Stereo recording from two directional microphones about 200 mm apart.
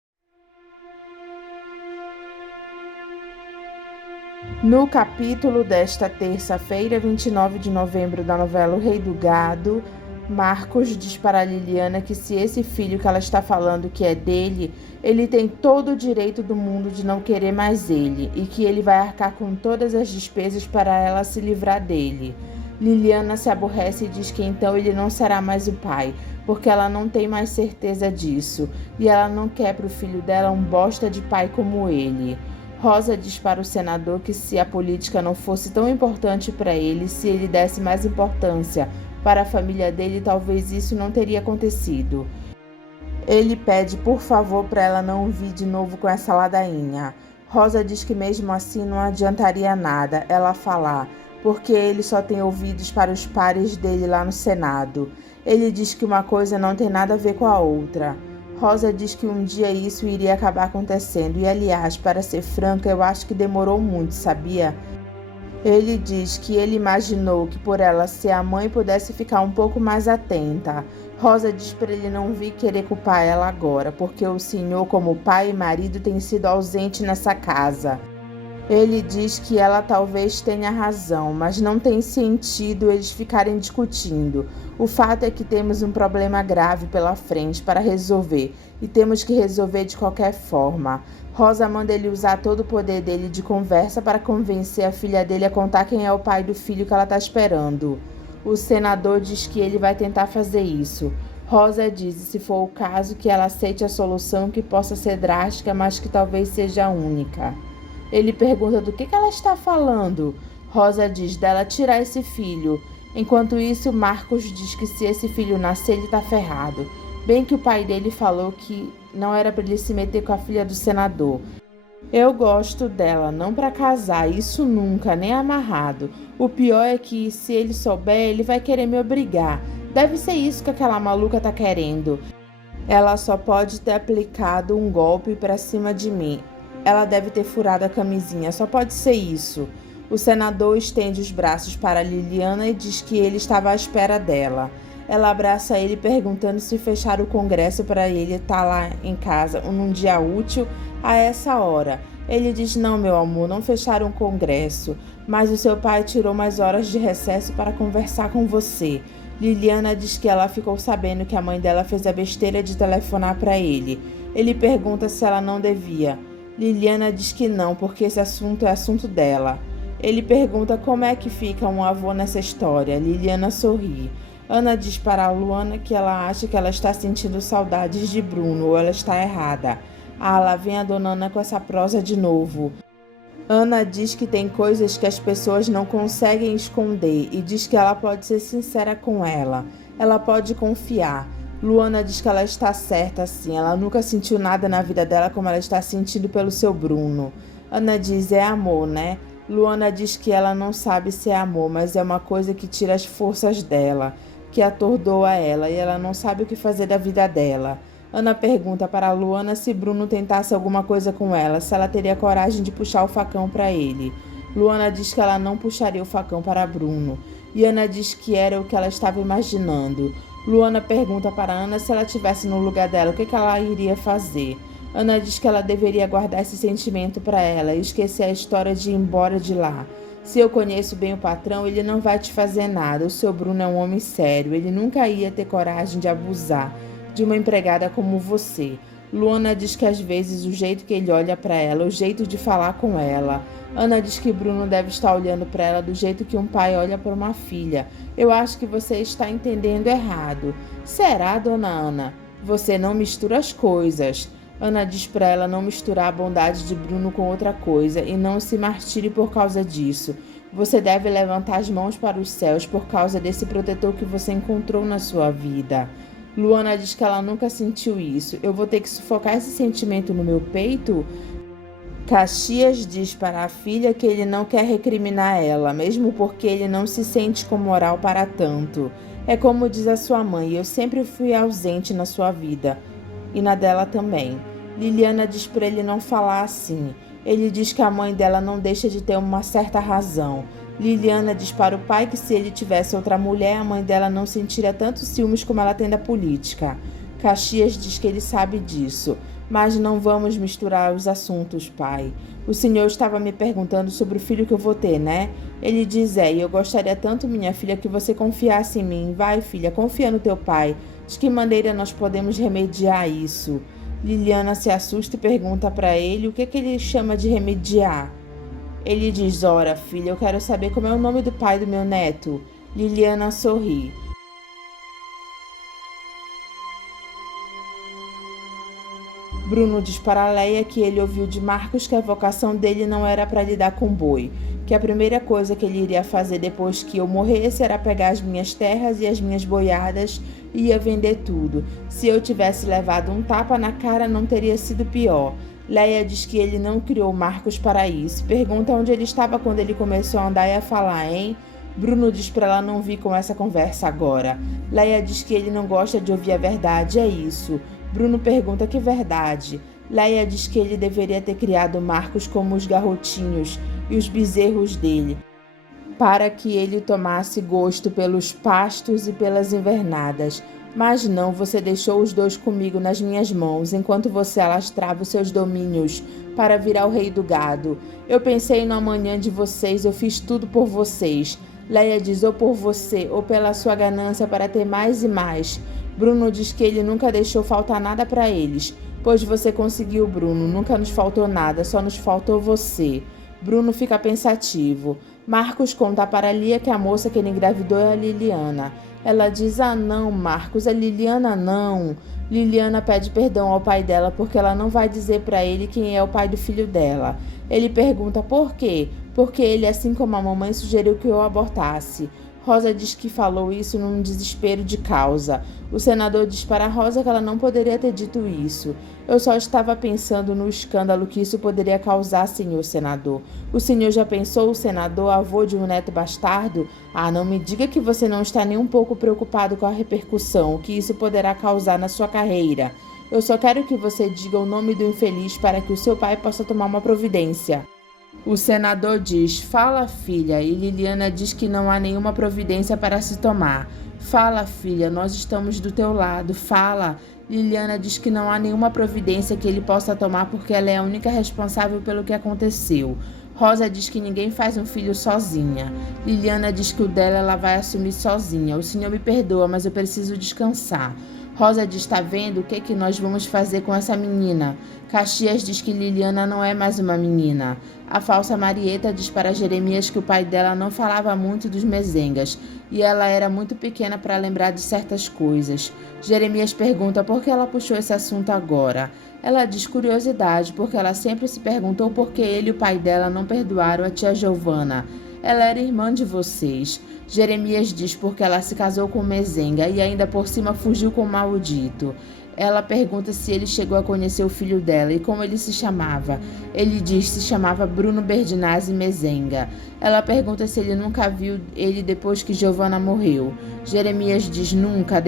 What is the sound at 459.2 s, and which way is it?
A woman's voice, 30° left (ahead or behind).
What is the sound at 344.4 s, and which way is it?
A woman's voice, 30° left (ahead or behind).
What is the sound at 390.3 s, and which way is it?
A woman's voice, 20° left (ahead or behind).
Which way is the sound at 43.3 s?
20° left (ahead or behind).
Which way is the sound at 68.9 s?
20° left (ahead or behind).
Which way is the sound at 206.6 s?
25° left (ahead or behind).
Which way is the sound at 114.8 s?
25° left (ahead or behind).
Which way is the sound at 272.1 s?
20° left (ahead or behind).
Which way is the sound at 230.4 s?
30° left (ahead or behind).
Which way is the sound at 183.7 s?
20° left (ahead or behind).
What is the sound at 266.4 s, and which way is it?
A woman's voice, 30° left (ahead or behind).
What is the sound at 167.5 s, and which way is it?
Speech, 25° left (ahead or behind).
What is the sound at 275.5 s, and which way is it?
A woman's voice, 20° left (ahead or behind).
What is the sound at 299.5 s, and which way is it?
A woman's voice, 30° left (ahead or behind).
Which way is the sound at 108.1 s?
25° left (ahead or behind).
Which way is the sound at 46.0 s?
15° left (ahead or behind).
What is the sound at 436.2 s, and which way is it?
A woman's voice, 25° left (ahead or behind).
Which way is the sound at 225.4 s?
25° left (ahead or behind).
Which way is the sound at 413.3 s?
25° left (ahead or behind).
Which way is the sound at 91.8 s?
20° left (ahead or behind).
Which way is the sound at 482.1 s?
30° left (ahead or behind).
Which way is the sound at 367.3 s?
20° left (ahead or behind).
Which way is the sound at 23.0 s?
20° left (ahead or behind).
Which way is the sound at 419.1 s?
25° left (ahead or behind).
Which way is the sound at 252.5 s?
30° left (ahead or behind).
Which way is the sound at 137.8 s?
25° left (ahead or behind).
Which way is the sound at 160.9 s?
25° left (ahead or behind).